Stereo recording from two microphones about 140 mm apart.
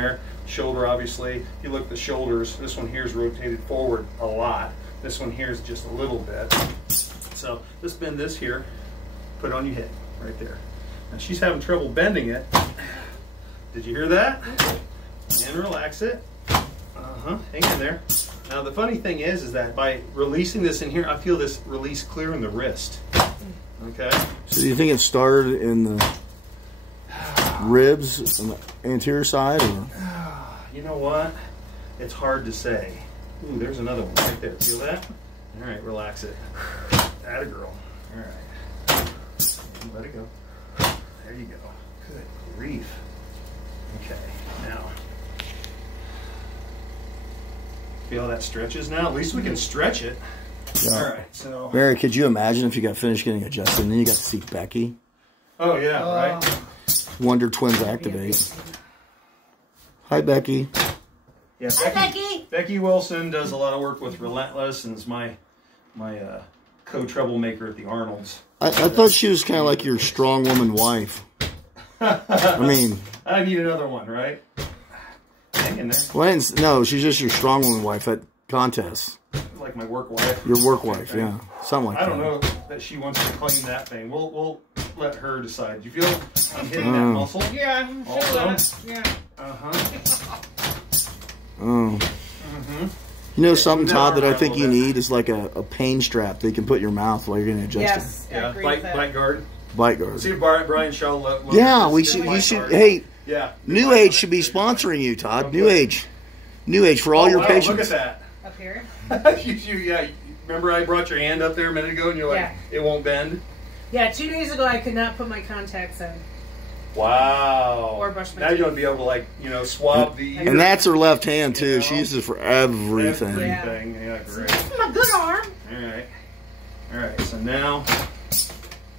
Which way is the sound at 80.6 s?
10° left (ahead or behind).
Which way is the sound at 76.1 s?
15° left (ahead or behind).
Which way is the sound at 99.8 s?
Centre (ahead or behind).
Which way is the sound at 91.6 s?
15° left (ahead or behind).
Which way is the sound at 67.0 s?
5° left (ahead or behind).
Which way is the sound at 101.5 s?
20° left (ahead or behind).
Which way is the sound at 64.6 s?
5° left (ahead or behind).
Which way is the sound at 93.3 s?
15° left (ahead or behind).